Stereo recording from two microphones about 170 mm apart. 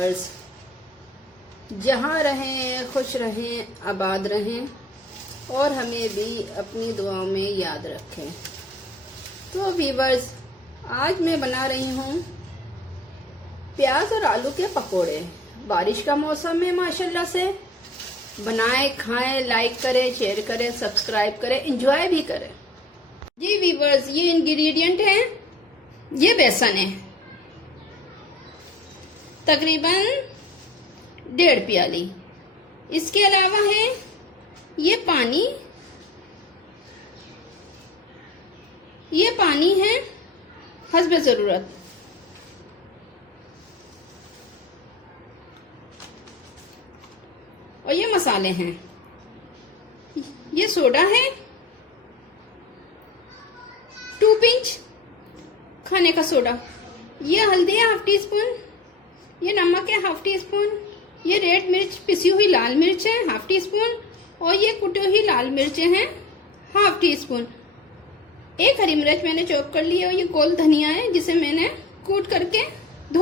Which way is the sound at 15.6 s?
15° left (ahead or behind).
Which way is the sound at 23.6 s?
60° left (ahead or behind).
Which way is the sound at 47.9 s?
60° left (ahead or behind).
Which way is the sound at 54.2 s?
60° left (ahead or behind).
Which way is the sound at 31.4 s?
65° left (ahead or behind).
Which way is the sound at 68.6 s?
60° left (ahead or behind).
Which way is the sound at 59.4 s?
60° left (ahead or behind).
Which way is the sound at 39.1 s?
65° left (ahead or behind).